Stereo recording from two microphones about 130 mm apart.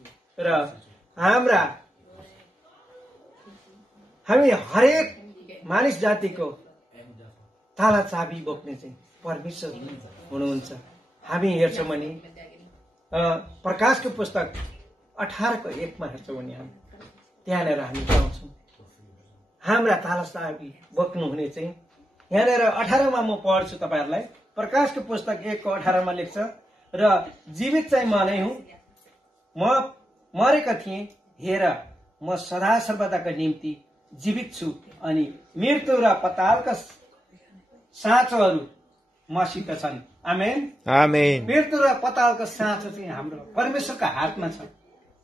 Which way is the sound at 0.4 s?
Centre (ahead or behind).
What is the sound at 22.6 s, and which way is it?
Speech, centre (ahead or behind).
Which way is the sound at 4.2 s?
Centre (ahead or behind).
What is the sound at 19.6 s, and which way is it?
Speech, centre (ahead or behind).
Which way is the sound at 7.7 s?
Centre (ahead or behind).